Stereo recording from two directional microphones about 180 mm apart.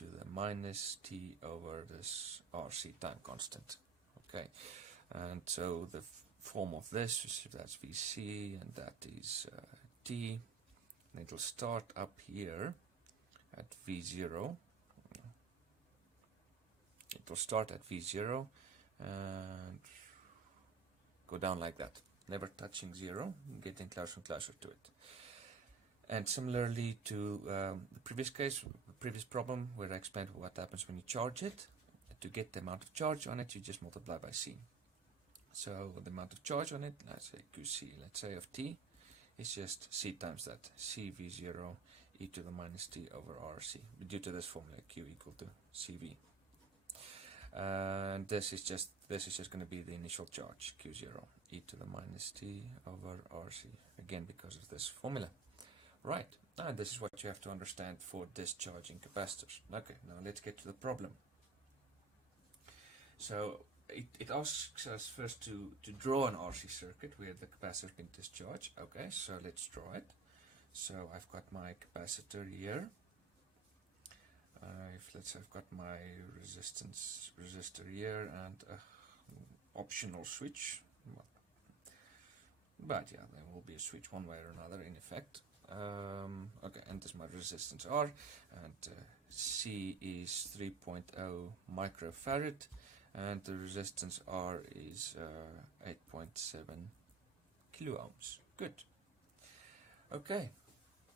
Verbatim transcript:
to the minus t over this R C time constant. Okay, and so the form of this is that's V C and that is uh, t, and it'll start up here at V zero. It will start at V zero and go down like that, never touching zero, getting closer and closer to it. And similarly to um, the previous case, the previous problem where I explained what happens when you charge it, to get the amount of charge on it, you just multiply by C. So the amount of charge on it, let's say Q C, let's say of t, is just C times that, C V zero e to the minus t over R C, due to this formula, Q equal to C V. And this is just this is just going to be the initial charge, Q zero e to the minus t over R C, again because of this formula. Right, and this is what you have to understand for discharging capacitors. Okay, now let's get to the problem. So it, it asks us first to, to draw an R C circuit where the capacitor can discharge. Okay, so let's draw it. So I've got my capacitor here. Uh, if let's say I've got my resistance resistor here and an optional switch, but yeah, there will be a switch one way or another in effect. Um, okay, and this is my resistance R, and uh, C is three point zero microfarad, and the resistance R is uh, eight point seven kilo ohms. Good. Okay.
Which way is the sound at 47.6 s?
35° right (ahead or behind).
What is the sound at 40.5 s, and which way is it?
Speech, 35° right (ahead or behind).